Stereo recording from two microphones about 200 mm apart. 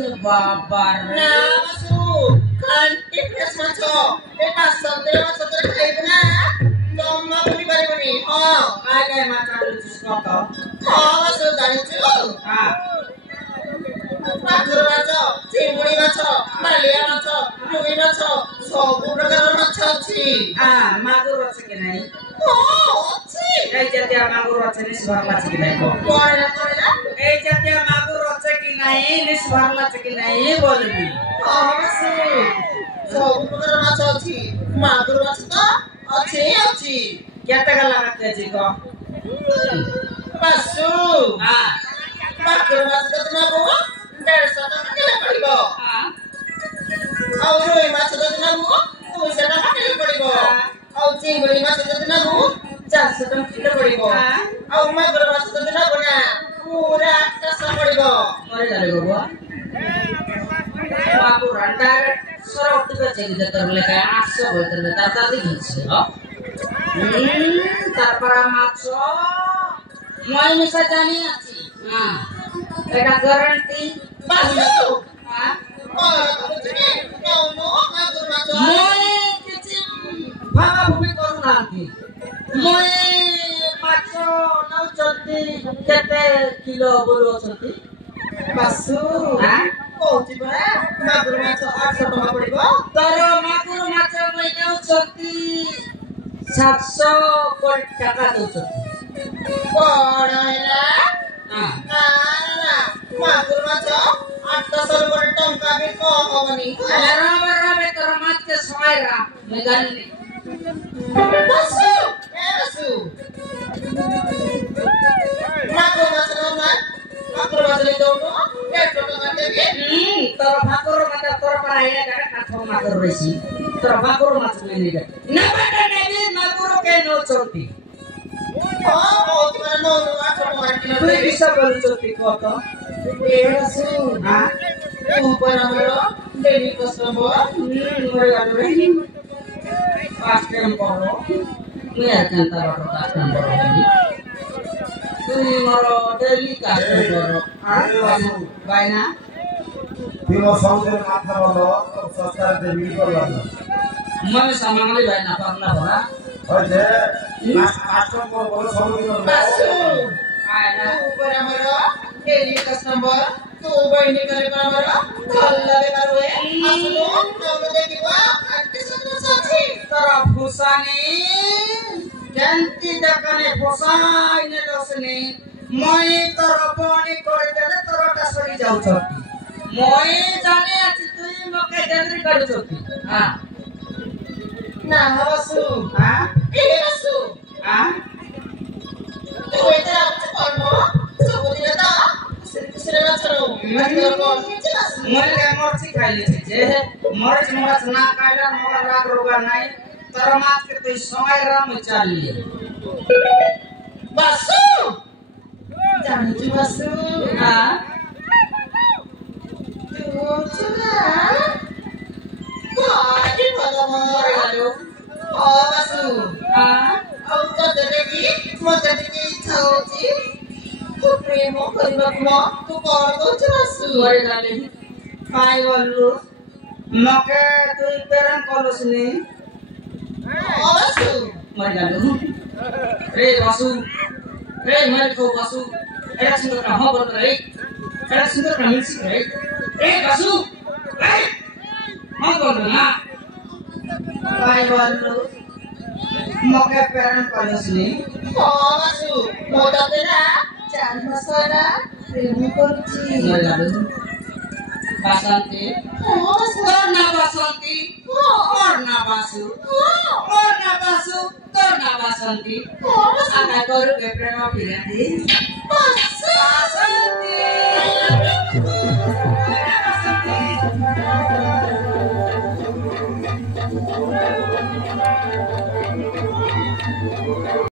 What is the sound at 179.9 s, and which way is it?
A man's voice, 30° left (ahead or behind).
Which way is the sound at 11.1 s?
30° left (ahead or behind).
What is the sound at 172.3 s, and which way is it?
A man's voice, 25° left (ahead or behind).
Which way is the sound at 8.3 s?
25° left (ahead or behind).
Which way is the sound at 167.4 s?
30° left (ahead or behind).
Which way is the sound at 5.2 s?
25° left (ahead or behind).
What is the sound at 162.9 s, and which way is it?
A man's voice, 30° left (ahead or behind).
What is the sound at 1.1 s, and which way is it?
Female singing, 30° left (ahead or behind).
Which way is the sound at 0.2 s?
30° left (ahead or behind).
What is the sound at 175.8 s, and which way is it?
A man's voice, 30° left (ahead or behind).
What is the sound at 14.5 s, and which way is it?
Speech, 25° left (ahead or behind).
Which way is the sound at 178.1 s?
30° left (ahead or behind).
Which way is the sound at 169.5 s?
30° left (ahead or behind).